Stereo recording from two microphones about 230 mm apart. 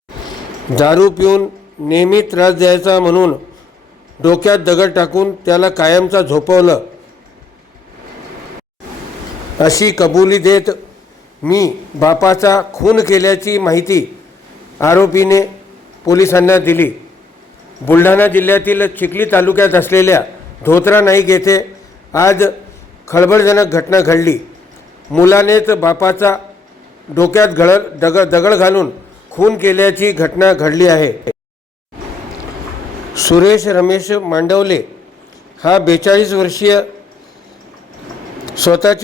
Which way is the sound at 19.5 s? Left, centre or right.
Centre.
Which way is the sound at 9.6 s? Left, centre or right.
Centre.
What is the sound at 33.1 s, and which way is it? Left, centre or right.
A man's voice, centre.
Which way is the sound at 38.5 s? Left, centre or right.
Centre.